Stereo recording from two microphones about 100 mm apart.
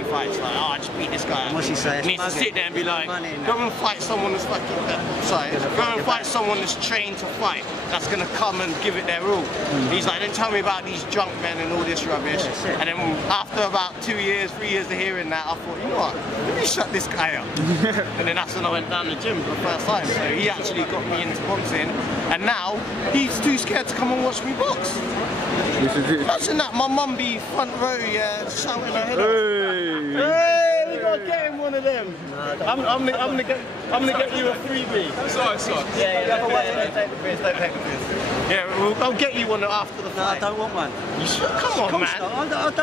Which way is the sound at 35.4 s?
Centre (ahead or behind).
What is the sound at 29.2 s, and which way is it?
Speech, 30° right (ahead or behind).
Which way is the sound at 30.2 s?
25° left (ahead or behind).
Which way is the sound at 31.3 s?
35° left (ahead or behind).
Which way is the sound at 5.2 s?
5° left (ahead or behind).